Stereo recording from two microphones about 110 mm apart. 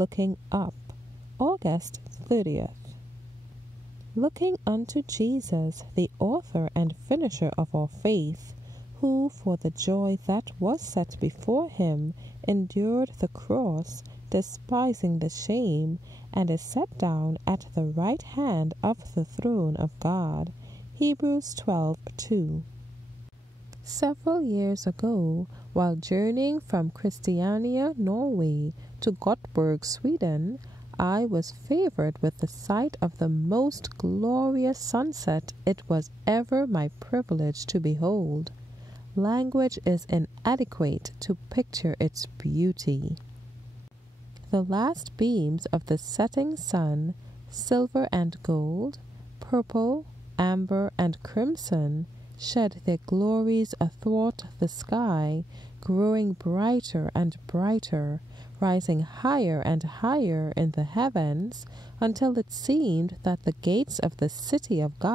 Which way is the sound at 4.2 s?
30° right (ahead or behind).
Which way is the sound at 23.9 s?
30° right (ahead or behind).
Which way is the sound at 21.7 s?
35° right (ahead or behind).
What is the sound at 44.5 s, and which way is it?
Speech, 40° right (ahead or behind).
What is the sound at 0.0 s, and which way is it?
Speech, 35° right (ahead or behind).